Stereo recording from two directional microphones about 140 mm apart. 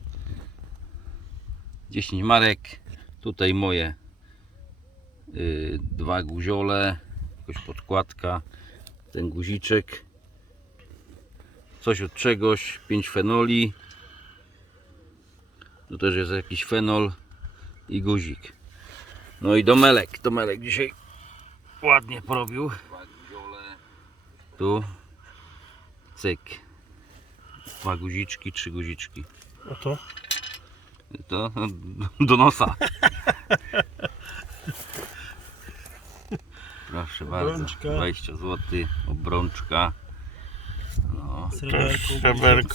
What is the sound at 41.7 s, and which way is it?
Speech, 50° left (ahead or behind).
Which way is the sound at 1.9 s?
10° left (ahead or behind).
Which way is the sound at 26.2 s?
5° left (ahead or behind).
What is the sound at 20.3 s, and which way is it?
Speech, 15° left (ahead or behind).